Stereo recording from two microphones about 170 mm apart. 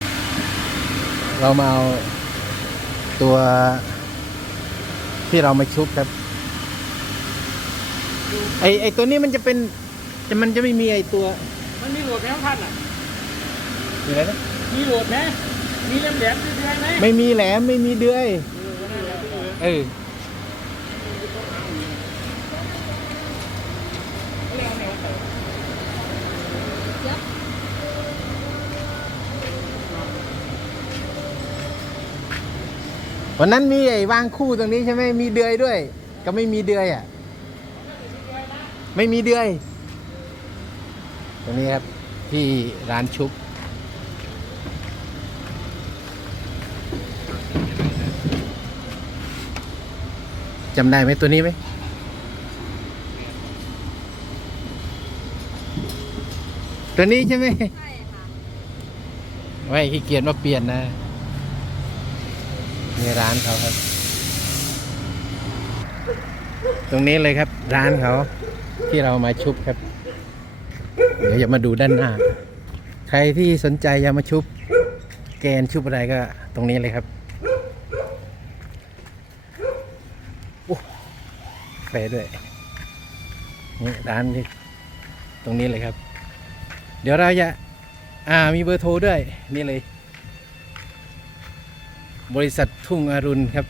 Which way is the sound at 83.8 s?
10° right (ahead or behind).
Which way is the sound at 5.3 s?
20° right (ahead or behind).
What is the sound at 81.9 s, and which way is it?
Speech, 10° right (ahead or behind).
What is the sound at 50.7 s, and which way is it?
Speech, 25° right (ahead or behind).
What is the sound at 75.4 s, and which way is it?
Speech, 20° right (ahead or behind).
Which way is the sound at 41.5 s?
25° right (ahead or behind).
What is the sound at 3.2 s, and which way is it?
Speech, 15° right (ahead or behind).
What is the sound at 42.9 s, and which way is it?
Speech, 10° right (ahead or behind).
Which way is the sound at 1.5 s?
25° right (ahead or behind).